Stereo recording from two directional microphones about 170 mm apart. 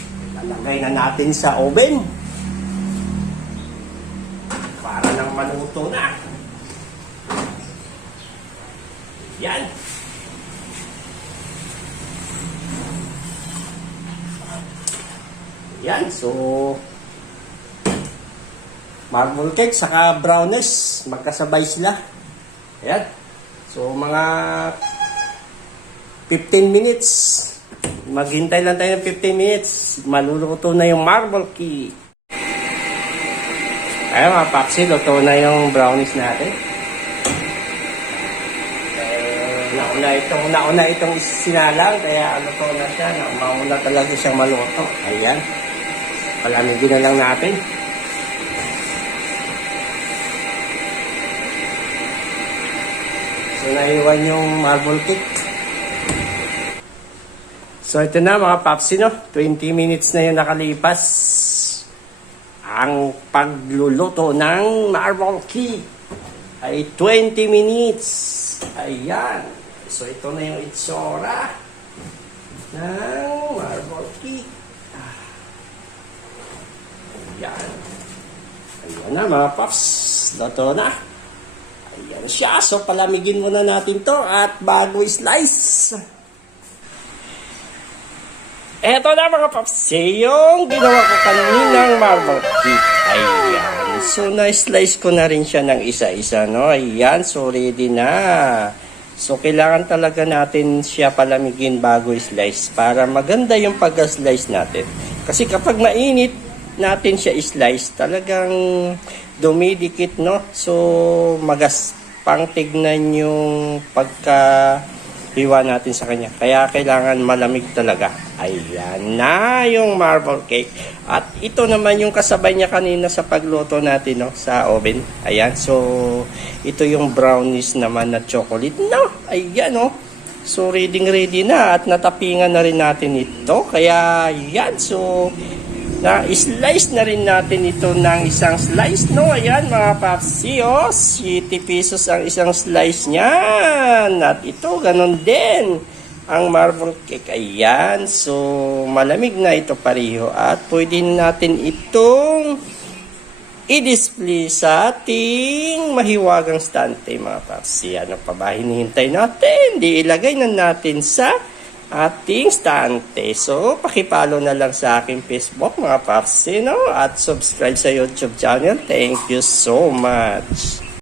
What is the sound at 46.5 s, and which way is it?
Speech, 25° left (ahead or behind).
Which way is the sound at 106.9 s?
Centre (ahead or behind).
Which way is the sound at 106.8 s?
Centre (ahead or behind).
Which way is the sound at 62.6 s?
10° left (ahead or behind).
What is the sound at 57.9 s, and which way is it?
Speech, 5° left (ahead or behind).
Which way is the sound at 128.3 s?
Centre (ahead or behind).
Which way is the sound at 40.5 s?
15° left (ahead or behind).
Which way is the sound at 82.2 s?
30° left (ahead or behind).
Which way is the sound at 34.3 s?
Centre (ahead or behind).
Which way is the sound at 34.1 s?
10° left (ahead or behind).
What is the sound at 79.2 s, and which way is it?
Speech, 30° left (ahead or behind).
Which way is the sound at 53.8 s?
20° left (ahead or behind).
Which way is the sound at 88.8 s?
5° left (ahead or behind).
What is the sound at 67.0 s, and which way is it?
Speech, 5° left (ahead or behind).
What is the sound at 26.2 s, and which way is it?
Speech, 20° left (ahead or behind).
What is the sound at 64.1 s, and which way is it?
Speech, 10° left (ahead or behind).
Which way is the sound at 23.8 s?
20° left (ahead or behind).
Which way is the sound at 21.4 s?
20° left (ahead or behind).